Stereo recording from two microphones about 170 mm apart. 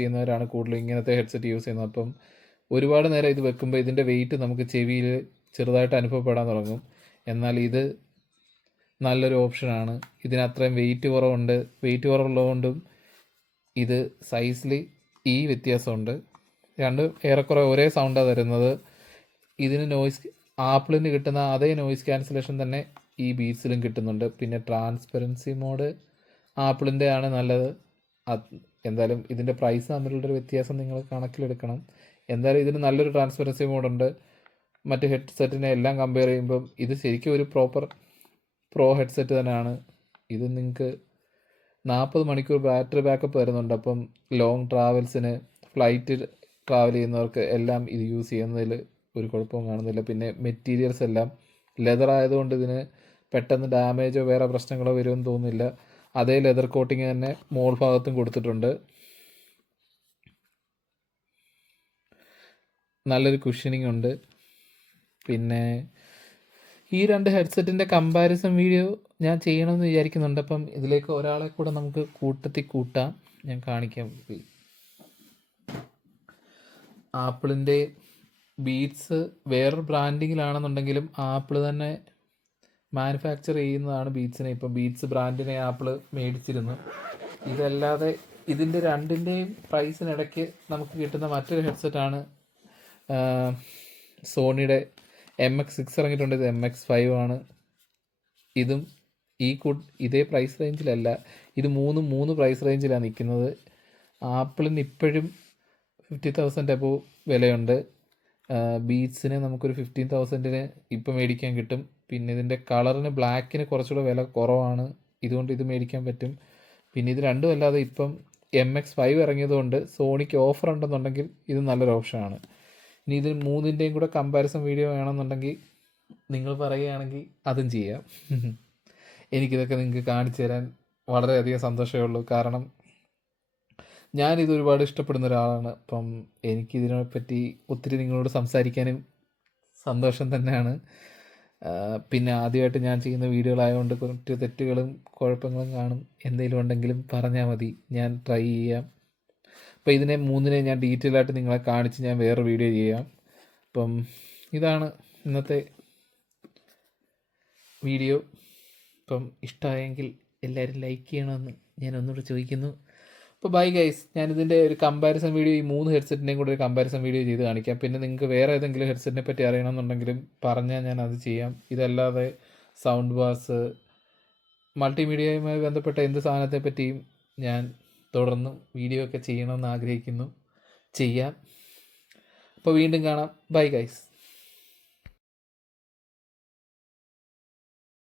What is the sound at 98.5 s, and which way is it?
Speech, 5° right (ahead or behind).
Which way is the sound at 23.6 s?
5° right (ahead or behind).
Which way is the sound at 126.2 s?
10° left (ahead or behind).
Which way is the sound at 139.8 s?
10° left (ahead or behind).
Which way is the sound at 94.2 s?
5° right (ahead or behind).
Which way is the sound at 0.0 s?
5° right (ahead or behind).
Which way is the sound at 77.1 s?
15° right (ahead or behind).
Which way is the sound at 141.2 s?
Centre (ahead or behind).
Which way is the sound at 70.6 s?
20° right (ahead or behind).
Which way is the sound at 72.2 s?
10° right (ahead or behind).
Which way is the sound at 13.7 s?
10° right (ahead or behind).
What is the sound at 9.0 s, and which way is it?
Speech, 5° right (ahead or behind).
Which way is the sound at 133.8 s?
5° right (ahead or behind).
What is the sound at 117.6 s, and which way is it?
Speech, 5° right (ahead or behind).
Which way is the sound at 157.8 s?
5° right (ahead or behind).